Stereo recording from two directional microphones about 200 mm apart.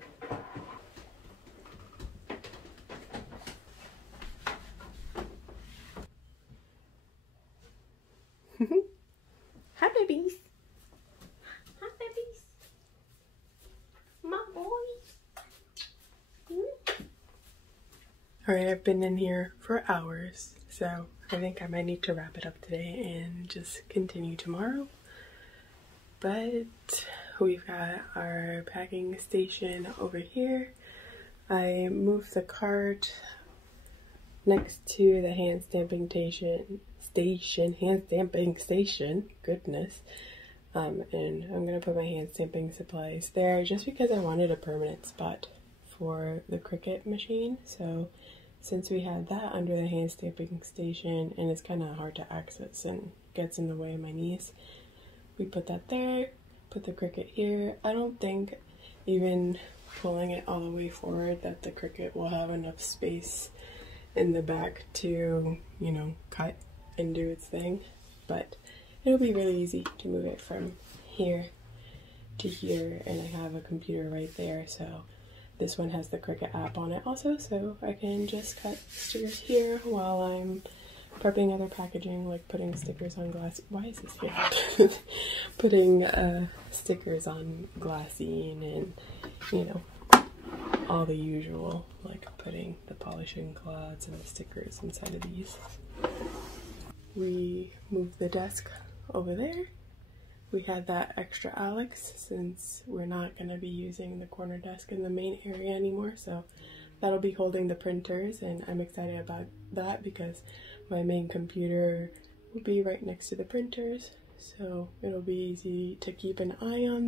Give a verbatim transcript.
Hi, babies. Hi, babies. My boys. Mm. Alright, I've been in here for hours, so I think I might need to wrap it up today and just continue tomorrow. But we've got our packing station over here. I moved the cart next to the hand stamping station. Station, hand stamping station, goodness. Um, and I'm gonna put my hand stamping supplies there just because I wanted a permanent spot for the Cricut machine. So since we had that under the hand stamping station and it's kind of hard to access and gets in the way of my knees, we put that there, put the Cricut here. I don't think even pulling it all the way forward that the Cricut will have enough space in the back to, you know, cut and do its thing, but it'll be really easy to move it from here to here, and I have a computer right there, so this one has the Cricut app on it also, so I can just cut stickers here while I'm prepping other packaging, like putting stickers on glass. Why is this here? Putting uh, stickers on glassine and, you know, all the usual, like putting the polishing cloths and the stickers inside of these. We moved the desk over there. We had that extra Alex since we're not going to be using the corner desk in the main area anymore, so that'll be holding the printers, and I'm excited about that because my main computer will be right next to the printers, so it'll be easy to keep an eye on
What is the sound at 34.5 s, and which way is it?
Speech, 25° right (ahead or behind).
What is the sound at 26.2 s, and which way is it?
Speech, centre (ahead or behind).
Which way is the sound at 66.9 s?
30° right (ahead or behind).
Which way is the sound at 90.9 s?
30° right (ahead or behind).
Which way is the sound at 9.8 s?
60° left (ahead or behind).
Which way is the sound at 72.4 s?
30° right (ahead or behind).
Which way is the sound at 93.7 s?
30° right (ahead or behind).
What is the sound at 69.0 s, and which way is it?
Speech, 30° right (ahead or behind).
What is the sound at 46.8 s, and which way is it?
Speech, 30° right (ahead or behind).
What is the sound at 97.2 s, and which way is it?
Speech, 20° right (ahead or behind).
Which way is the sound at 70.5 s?
25° right (ahead or behind).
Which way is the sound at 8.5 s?
Centre (ahead or behind).